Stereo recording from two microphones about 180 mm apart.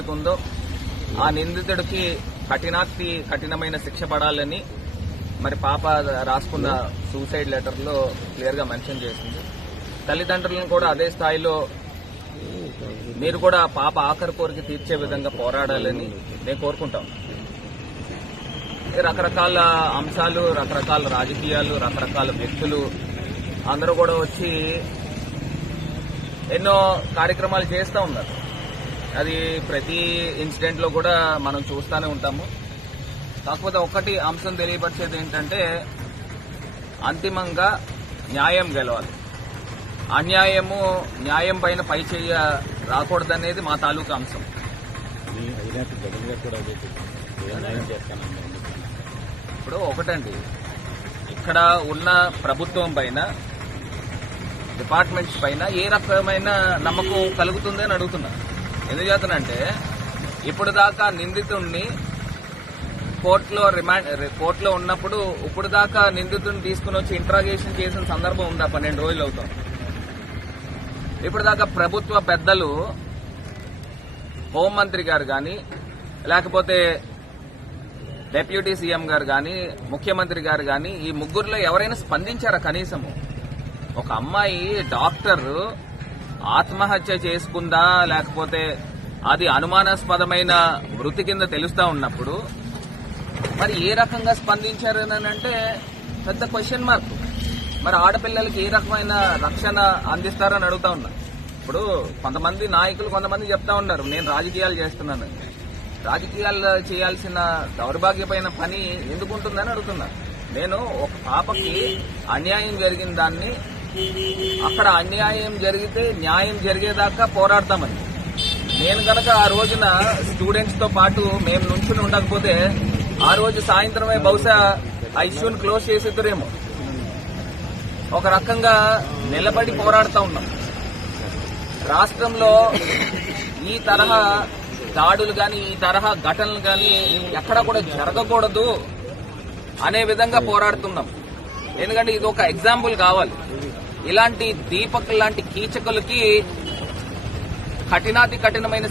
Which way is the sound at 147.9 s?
Centre (ahead or behind).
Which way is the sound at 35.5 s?
Centre (ahead or behind).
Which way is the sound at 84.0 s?
Centre (ahead or behind).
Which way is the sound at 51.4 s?
Centre (ahead or behind).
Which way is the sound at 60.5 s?
Centre (ahead or behind).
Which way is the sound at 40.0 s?
Centre (ahead or behind).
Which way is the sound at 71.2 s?
Centre (ahead or behind).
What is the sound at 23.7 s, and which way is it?
Speech, 15° right (ahead or behind).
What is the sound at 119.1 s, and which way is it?
Speech, 10° right (ahead or behind).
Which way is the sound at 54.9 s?
Centre (ahead or behind).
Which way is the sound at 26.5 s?
10° right (ahead or behind).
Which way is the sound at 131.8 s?
15° right (ahead or behind).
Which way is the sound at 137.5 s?
30° right (ahead or behind).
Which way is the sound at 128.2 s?
10° right (ahead or behind).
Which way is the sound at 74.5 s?
Centre (ahead or behind).